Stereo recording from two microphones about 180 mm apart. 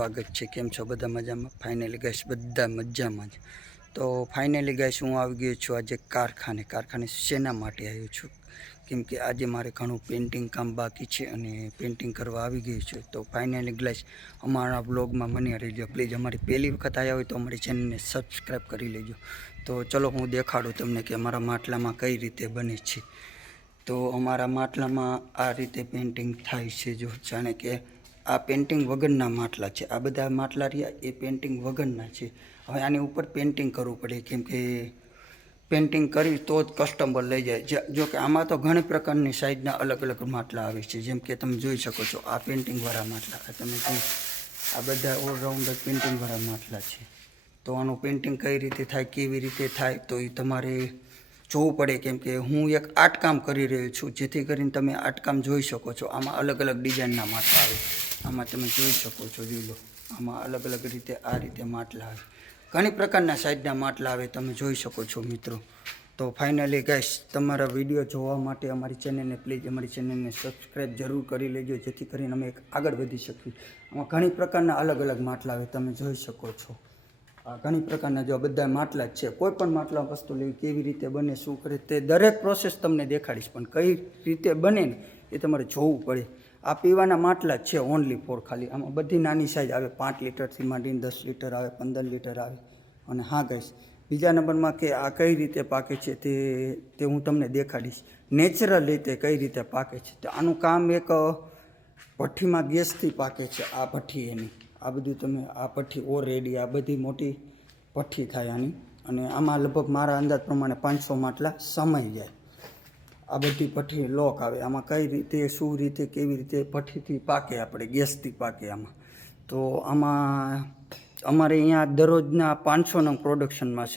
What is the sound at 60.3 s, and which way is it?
Speech, 10° right (ahead or behind).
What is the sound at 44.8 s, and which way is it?
Speech, 20° right (ahead or behind).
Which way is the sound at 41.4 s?
Centre (ahead or behind).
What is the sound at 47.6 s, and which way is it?
Speech, 10° right (ahead or behind).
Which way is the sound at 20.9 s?
Centre (ahead or behind).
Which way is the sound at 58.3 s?
10° right (ahead or behind).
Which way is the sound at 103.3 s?
25° left (ahead or behind).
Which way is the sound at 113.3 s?
20° left (ahead or behind).